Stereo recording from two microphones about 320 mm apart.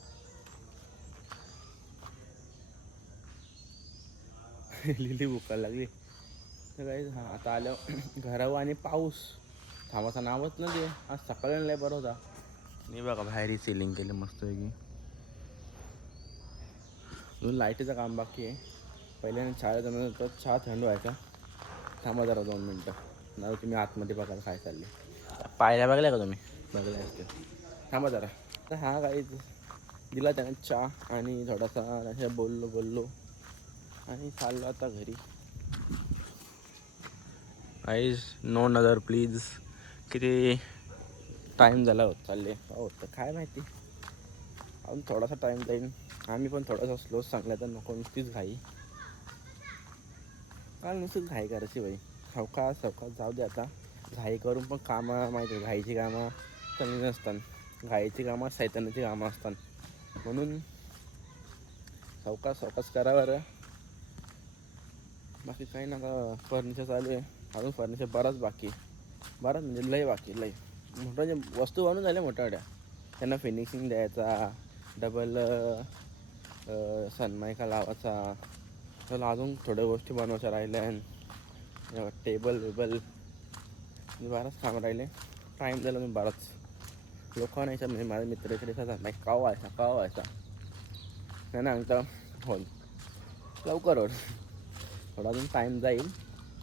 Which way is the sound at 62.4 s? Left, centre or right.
Centre.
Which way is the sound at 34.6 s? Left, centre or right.
Right.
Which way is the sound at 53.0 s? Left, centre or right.
Right.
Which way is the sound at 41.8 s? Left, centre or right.
Right.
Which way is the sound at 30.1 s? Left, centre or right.
Centre.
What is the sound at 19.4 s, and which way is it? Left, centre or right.
Speech, right.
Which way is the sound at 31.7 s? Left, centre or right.
Right.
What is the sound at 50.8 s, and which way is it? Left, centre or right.
Speech, centre.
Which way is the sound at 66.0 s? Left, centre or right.
Right.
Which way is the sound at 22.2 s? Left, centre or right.
Right.